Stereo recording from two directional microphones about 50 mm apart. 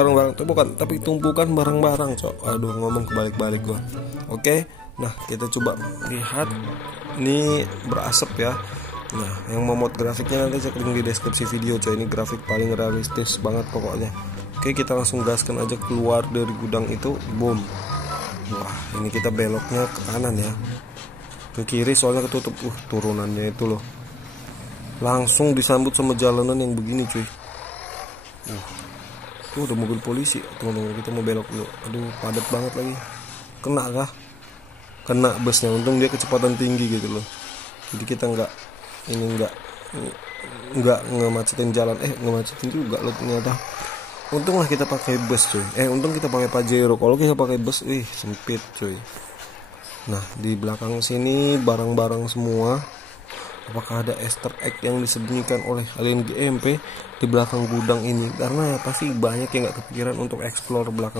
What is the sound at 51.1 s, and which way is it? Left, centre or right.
Speech, left.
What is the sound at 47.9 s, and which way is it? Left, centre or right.
Speech, left.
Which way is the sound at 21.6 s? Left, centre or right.
Left.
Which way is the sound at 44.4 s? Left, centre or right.
Left.